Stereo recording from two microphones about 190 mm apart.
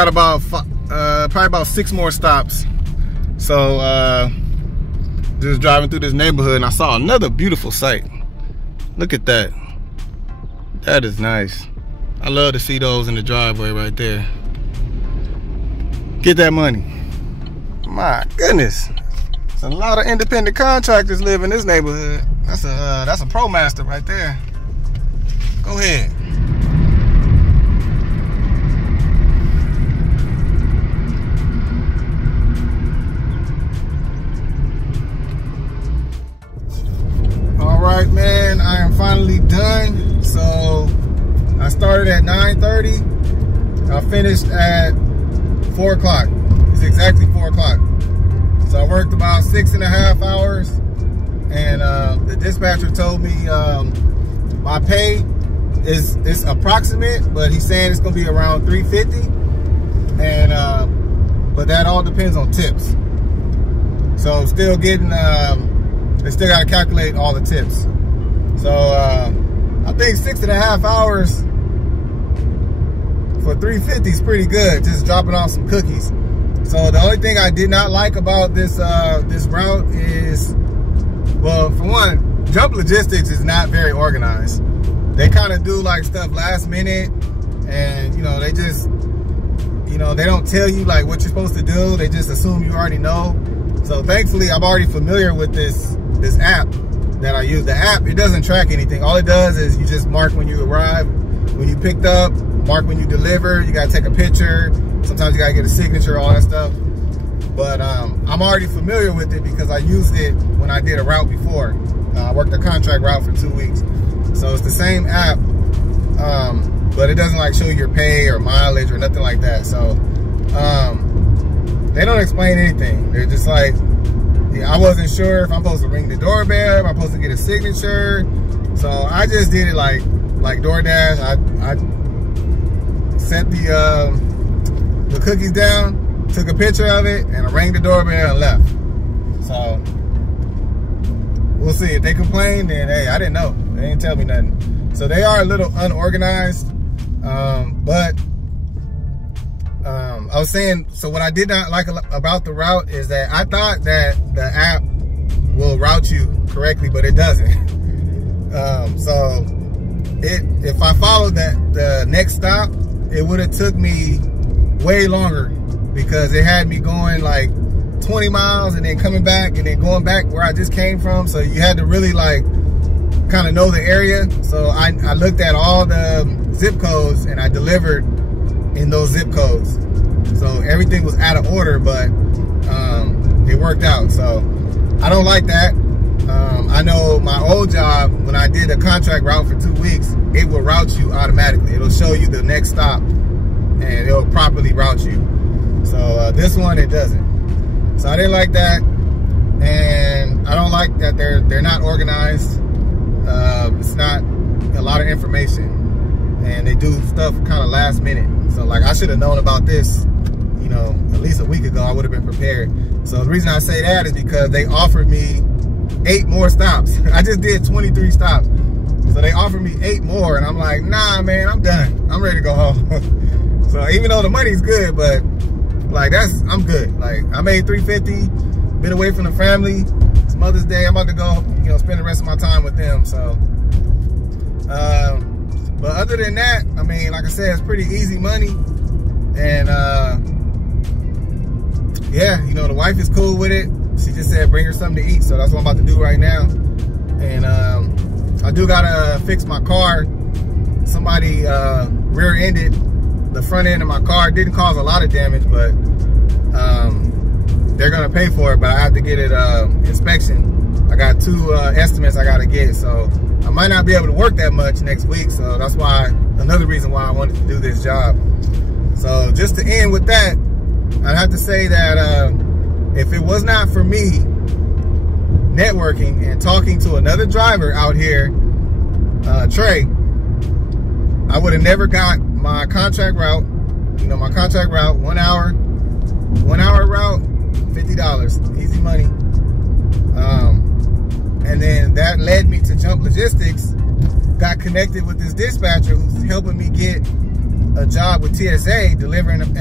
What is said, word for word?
Got about uh, probably about six more stops. So uh, just driving through this neighborhood and I saw another beautiful sight. Look at that. That is nice. I love to see those in the driveway right there. Get that money. My goodness. There's a lot of independent contractors live in this neighborhood. That's a uh, that's a ProMaster right there. Go ahead. All right, man, I am finally done. So I started at nine thirty. I finished at four o'clock. It's exactly four o'clock. So I worked about six and a half hours, and uh, the dispatcher told me um, my pay is is approximate, but he's saying it's gonna be around three fifty, and uh, but that all depends on tips. So still getting, um, they still got to calculate all the tips. So uh, I think six and a half hours for three fifty is pretty good, just dropping off some cookies. So the only thing I did not like about this uh, this route is, well, for one, Jump Logistics is not very organized. They kind of do like stuff last minute, and you know, they just, you know, they don't tell you like what you're supposed to do. They just assume you already know. So thankfully, I'm already familiar with this this app that I use. The app, it doesn't track anything. All it does is you just mark when you arrive, when you picked up, mark when you deliver. You gotta take a picture. Sometimes you gotta get a signature, all that stuff. But um, I'm already familiar with it because I used it when I did a route before. Uh, I worked a contract route for two weeks. So it's the same app, um, but it doesn't like show your pay or mileage or nothing like that. So um, they don't explain anything. They're just like, yeah, I wasn't sure if I'm supposed to ring the doorbell, if I'm supposed to get a signature. So I just did it like like DoorDash. I, I set the uh, the cookies down, took a picture of it, and I rang the doorbell and left. So we'll see. If they complain, then hey, I didn't know. They didn't tell me nothing. So they are a little unorganized, um, but um, I was saying, so what I did not like about the route is that I thought that the app will route you correctly, but it doesn't. um, so it, if I followed that the next stop, it would have took me way longer because it had me going like twenty miles and then coming back and then going back where I just came from. So you had to really like kind of know the area. So I, I looked at all the zip codes and I delivered in those zip codes. So everything was out of order, but um, it worked out. So I don't like that. Um, I know my old job, when I did a contract route for two weeks, it will route you automatically. It'll show you the next stop and it'll properly route you. So uh, this one, it doesn't. So I didn't like that. And I don't like that they're, they're not organized. Uh, it's not a lot of information. And they do stuff kind of last minute. So like I should have known about this, you know, at least a week ago. I would have been prepared. So the reason I say that is because they offered me eight more stops. I just did twenty-three stops. So they offered me eight more and I'm like, nah, man, I'm done. I'm ready to go home. So even though the money's good, but like that's, I'm good. Like I made three fifty, been away from the family. It's Mother's Day. I'm about to go, you know, spend the rest of my time with them. So, um, but other than that, I mean, like I said, it's pretty easy money. And uh, yeah, you know, the wife is cool with it. She just said bring her something to eat. So that's what I'm about to do right now. And um, I do gotta fix my car. Somebody uh, rear-ended the front end of my car. It didn't cause a lot of damage, but um, they're gonna pay for it. But I have to get it uh, inspection. I got two uh, estimates I gotta get. So I might not be able to work that much next week. So that's why, another reason why I wanted to do this job. So just to end with that, I'd have to say that uh, if it was not for me networking and talking to another driver out here, uh, Trey, I would have never got my contract route. You know, my contract route, one hour, one hour route, fifty dollars, easy money. Um, and then that led me to Jump Logistics, got connected with this dispatcher who's helping me get a job with T S A delivering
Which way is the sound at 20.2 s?
Centre (ahead or behind).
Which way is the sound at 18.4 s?
15° right (ahead or behind).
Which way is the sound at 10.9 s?
25° left (ahead or behind).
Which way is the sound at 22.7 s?
5° right (ahead or behind).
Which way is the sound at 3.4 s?
20° left (ahead or behind).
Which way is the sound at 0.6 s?
Centre (ahead or behind).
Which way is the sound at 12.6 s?
30° left (ahead or behind).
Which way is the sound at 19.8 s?
10° left (ahead or behind).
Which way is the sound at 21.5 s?
20° right (ahead or behind).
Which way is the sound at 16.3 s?
15° left (ahead or behind).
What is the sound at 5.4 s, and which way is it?
Speech, 15° left (ahead or behind).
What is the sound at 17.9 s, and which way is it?
Speech, centre (ahead or behind).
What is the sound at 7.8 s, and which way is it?
Speech, 20° left (ahead or behind).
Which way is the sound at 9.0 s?
20° left (ahead or behind).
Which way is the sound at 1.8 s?
20° left (ahead or behind).